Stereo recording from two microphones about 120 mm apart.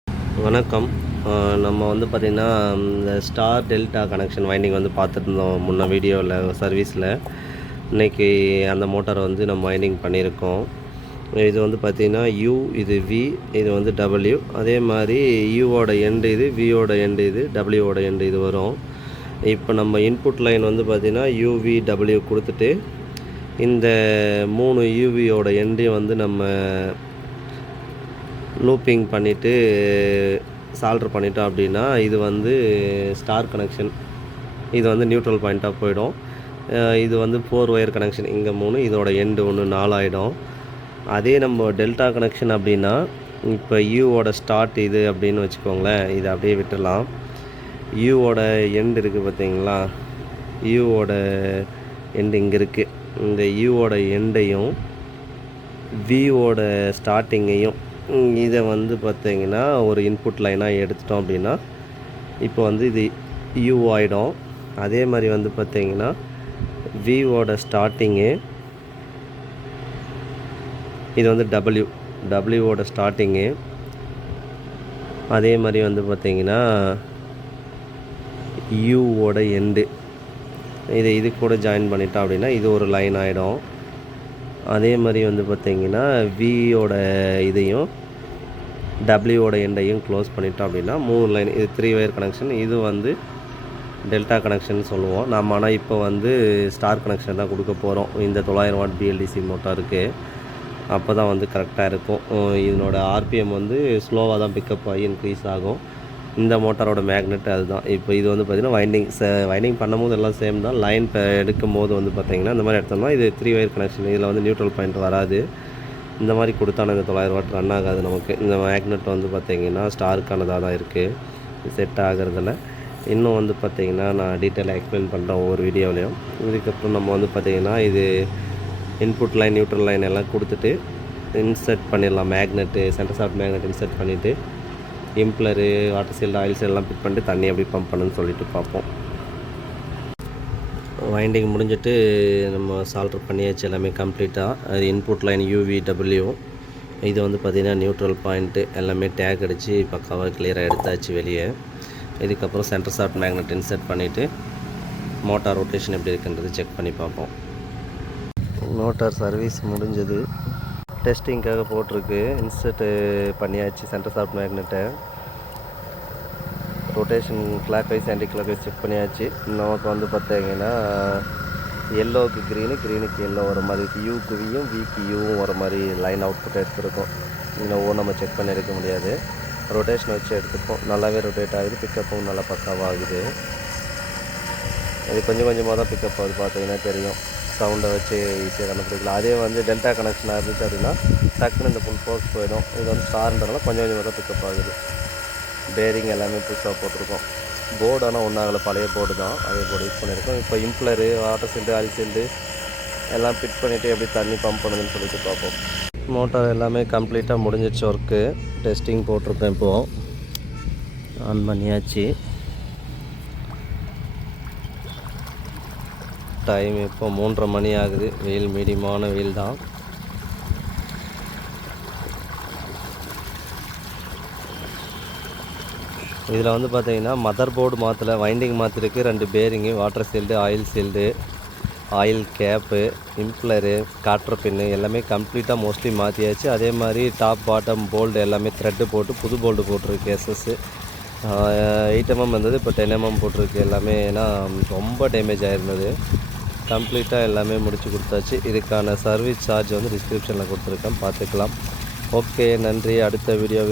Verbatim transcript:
வணக்கம். நம்ம வந்து பார்த்திங்கன்னா இந்த ஸ்டார் டெல்டா கனெக்ஷன் வைண்டிங் வந்து பார்த்துருந்தோம் முன்ன வீடியோவில் சர்வீஸில். இன்றைக்கி அந்த மோட்டாரை வந்து நம்ம வைண்டிங் பண்ணியிருக்கோம். இது வந்து பார்த்திங்கன்னா யூ, இது வி, இது வந்து டபிள்யூ. அதே மாதிரி யூவோட எண்டு இது, வியோட எண்டு இது, டபிள்யூவோட எண்டு இது வரும். இப்போ நம்ம இன்புட் லைன் வந்து பார்த்திங்கன்னா யூவி டபிள்யூ கொடுத்துட்டு இந்த மூணு யூவியோட எண்டையும் வந்து நம்ம லூப்பிங் பண்ணிவிட்டு சால்டர் பண்ணிட்டோம் அப்படின்னா இது வந்து ஸ்டார் கனெக்ஷன். இது வந்து நியூட்ரல் பாயிண்ட்டாக போயிடும். இது வந்து ஃபோர் ஒயர் கனெக்ஷன், இங்கே மூணு, இதோட எண்டு ஒன்று நாலாயிடும். அதே நம்ம டெல்டா கனெக்ஷன் அப்படின்னா இப்போ யூவோட ஸ்டார்ட் இது அப்படின்னு வச்சுக்கோங்களேன். இதை அப்படியே விட்டுடலாம். யூவோட எண்டு இருக்குது பார்த்தீங்களா, யூவோட எண்டு இங்கே இருக்குது. இந்த யூவோட எண்டையும் வியோட ஸ்டார்டிங்கையும் இதை வந்து பார்த்திங்கன்னா ஒரு இன்புட் லைனாக எடுத்துட்டோம் அப்படின்னா இப்போ வந்து இது யூ ஆகிடும். அதே மாதிரி வந்து பார்த்திங்கன்னா வியோட ஸ்டார்டிங்கு இது வந்து டபிள்யூ, டபிள்யூவோட ஸ்டார்டிங்கு. அதே மாதிரி வந்து பார்த்திங்கன்னா யூவோட எண்டு இதை இது கூட ஜாயின் பண்ணிட்டோம் அப்படின்னா இது ஒரு லைன் ஆகிடும். அதே மாதிரி வந்து பார்த்திங்கன்னா வியோட இதையும் டபிள்யூவோட எண்டையும் க்ளோஸ் பண்ணிட்டோம் அப்படின்னா மூணு லைன். இது த்ரீ ஒயர் கனெக்ஷன். இது வந்து டெல்டா கனெக்ஷன் சொல்லுவோம் நம்ம. ஆனால் இப்போ வந்து ஸ்டார் கனெக்ஷன் தான் கொடுக்க போகிறோம் இந்த தொள்ளாயிரம் வாட் பிஎல்டிசி மோட்டாருக்கு. அப்போ தான் வந்து கரெக்டாக இருக்கும். இதனோட ஆர்பிஎம் வந்து ஸ்லோவாக தான் பிக்கப் ஆகி இன்க்ரீஸ் ஆகும். இந்த மோட்டாரோட மேக்னெட் அதுதான். இப்போ இது வந்து பார்த்திங்கன்னா வைண்டிங் ச வைண்டிங் பண்ணும்போது எல்லாம் சேம் தான். லைன் இப்போ எடுக்கும் போது வந்து பார்த்திங்கன்னா இந்த மாதிரி எடுத்தோம்னா இது த்ரீ ஒயர் கனெக்ஷன். இதில் வந்து நியூட்ரல் பாயிண்ட் வராது. இந்த மாதிரி கொடுத்தான இந்த தொள்ளாயிரம் வாட் ரன் ஆகாது நமக்கு. இந்த மேக்னெட் வந்து பார்த்திங்கன்னா ஸ்டாருக்கானதாக தான் இருக்குது, செட் ஆகிறதில்ல. இன்னும் வந்து பார்த்திங்கன்னா நான் டீட்டெயிலாக எக்ஸ்பிளைன் பண்ணுறேன் ஒவ்வொரு வீடியோவிலையும். இதுக்கப்புறம் நம்ம வந்து பார்த்திங்கன்னா இது இன்புட் லைன் நியூட்ரல் லைன் எல்லாம் கொடுத்துட்டு இன்சர்ட் பண்ணிடலாம். Magnet centre shaft magnet insert பண்ணிவிட்டு impeller, water sealed, oil sealed எல்லாம் ஃபிட் பண்ணிட்டு தண்ணி எப்படி பம்ப் பண்ணுன்னு சொல்லிட்டு பார்ப்போம். வைண்டிங் முடிஞ்சிட்டு நம்ம சால்டர் பண்ணியாச்சு எல்லாமே கம்ப்ளீட்டாக. அது இன்புட் லைன் யூவி டபிள்யூ, இது வந்து பார்த்திங்கன்னா நியூட்ரல் பாயிண்ட்டு எல்லாமே டேக் அடித்து பக்காவாக கிளியராக எடுத்தாச்சு வெளியே. இதுக்கப்புறம் சென்டர் ஷாஃப்ட் மேக்னெட் இன்சர்ட் பண்ணிவிட்டு மோட்டார் ரொட்டேஷன் எப்படி இருக்குன்றது செக் பண்ணி பார்ப்போம். மோட்டார் சர்வீஸ் முடிஞ்சது, டெஸ்டிங்காக போட்டிருக்கு. இன்சர்ட்டு பண்ணியாச்சு centre shaft மேக்னெட்டை. Rotation clock wise anti clock wise check பண்ணியாச்சு. நமக்கு வந்து பார்த்திங்கன்னா எல்லோவுக்கு க்ரீனு, க்ரீனுக்கு எல்லோ வர மாதிரி இருக்குது. யூக்கு வியும் விக்கு யூவும் வர மாதிரி லைன் அவுட்புட் எடுத்துருக்கோம். இன்னும் நம்ம செக் பண்ணி எடுக்க முடியாது. ரொட்டேஷன் வச்சு எடுத்துப்போம். நல்லாவே ரொட்டேட் ஆகுது. பிக்கப்பும் நல்லா பக்காவாக ஆகுது. இது கொஞ்சம் கொஞ்சமாக தான் பிக்கப் ஆகுது, பார்த்தீங்கன்னா தெரியும். சவுண்டை வச்சு ஈஸியாக கண்டுபிடிக்கலாம். அதே வந்து டெல்டா கனெக்ஷனாக இருந்துச்சு அப்படின்னா டக்குன்னு இந்த ஃபுல் ஃபோர்ஸ் போயிடும். இது வந்து ஸ்டார்ன்றதுனால கொஞ்சம் கொஞ்சமாக தான் பிக்கப் ஆகுது. பேரிங் எல்லாமே புதுசாக போட்டிருக்கோம். போர்டு ஆனால் ஒன்றாகல, பழைய போர்டு தான், அதே போர்டு யூஸ் பண்ணியிருக்கோம். இப்போ impeller, water sealed, oil sealed எல்லாம் ஃபிட் பண்ணிவிட்டு எப்படி தண்ணி பம்ப் பண்ணுதுன்னு சொல்லிட்டு பார்ப்போம். மோட்டார் எல்லாமே கம்ப்ளீட்டாக முடிஞ்சிடுச்சு ஒர்க்கு. டெஸ்டிங் போட்டிருக்கேன். இப்போது ஆன் பண்ணியாச்சு. டைம் இப்போ மூன்றரை மணி ஆகுது. வெயில் மீடியமான வெயில் தான். இதில் வந்து பார்த்திங்கன்னா மதர் போர்டு மாற்றலை, வைண்டிங் மாற்றிருக்கு, ரெண்டு bearing, water sealed, oil sealed, oil gap, impeller, cutter பின்னு எல்லாமே கம்ப்ளீட்டாக மோஸ்ட்லி மாற்றியாச்சு. அதே மாதிரி டாப் பாட்டம் போல்டு எல்லாமே த்ரெட்டு போட்டு புது போல்டு போட்டிருக்கு. எஸ்எஸ்ஸு எயிட் எம்எம் இருந்தது, இப்போ டென் எம்எம் போட்டிருக்கு எல்லாமே. ஏன்னா ரொம்ப டேமேஜ் ஆகிருந்தது. கம்ப்ளீட்டாக எல்லாமே முடிச்சு கொடுத்தாச்சு. இதுக்கான சர்வீஸ் சார்ஜ் வந்து டிஸ்கிரிப்ஷனில் கொடுத்துருக்கேன், பார்த்துக்கலாம். ஓகே, நன்றி. அடுத்த வீடியோ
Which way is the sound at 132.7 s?
5° right (ahead or behind).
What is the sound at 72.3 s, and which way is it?
Mantra, 10° left (ahead or behind).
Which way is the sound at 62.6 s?
5° left (ahead or behind).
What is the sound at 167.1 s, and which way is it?
Speech, 10° left (ahead or behind).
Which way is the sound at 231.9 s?
10° left (ahead or behind).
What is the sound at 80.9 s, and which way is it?
Mantra, 10° left (ahead or behind).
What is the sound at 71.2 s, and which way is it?
Speech, 5° left (ahead or behind).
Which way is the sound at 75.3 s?
15° left (ahead or behind).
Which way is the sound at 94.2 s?
10° left (ahead or behind).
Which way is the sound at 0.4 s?
Centre (ahead or behind).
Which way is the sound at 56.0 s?
15° left (ahead or behind).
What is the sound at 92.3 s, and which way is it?
Speech, 5° left (ahead or behind).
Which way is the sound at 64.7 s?
20° left (ahead or behind).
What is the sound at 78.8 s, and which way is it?
Mantra, 15° left (ahead or behind).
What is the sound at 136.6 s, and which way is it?
Speech, 10° left (ahead or behind).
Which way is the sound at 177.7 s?
15° left (ahead or behind).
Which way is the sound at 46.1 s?
Centre (ahead or behind).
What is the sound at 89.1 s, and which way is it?
Speech, 10° left (ahead or behind).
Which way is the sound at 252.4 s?
10° left (ahead or behind).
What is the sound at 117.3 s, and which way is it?
Speech, centre (ahead or behind).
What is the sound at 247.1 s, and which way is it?
Speech, 10° left (ahead or behind).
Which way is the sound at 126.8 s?
Centre (ahead or behind).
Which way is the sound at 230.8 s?
5° left (ahead or behind).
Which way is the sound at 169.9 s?
15° left (ahead or behind).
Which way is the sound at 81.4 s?
5° left (ahead or behind).